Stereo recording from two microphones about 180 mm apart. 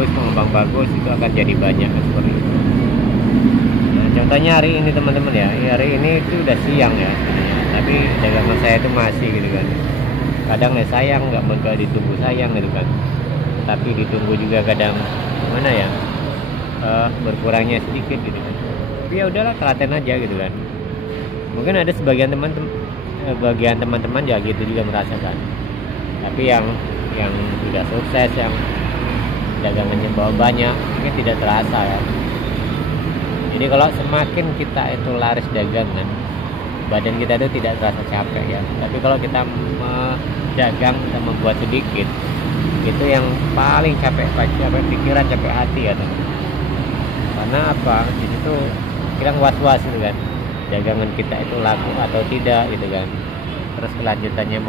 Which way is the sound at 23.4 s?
35° left (ahead or behind).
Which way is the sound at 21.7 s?
35° left (ahead or behind).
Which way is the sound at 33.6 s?
30° left (ahead or behind).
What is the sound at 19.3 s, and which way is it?
Speech, 45° left (ahead or behind).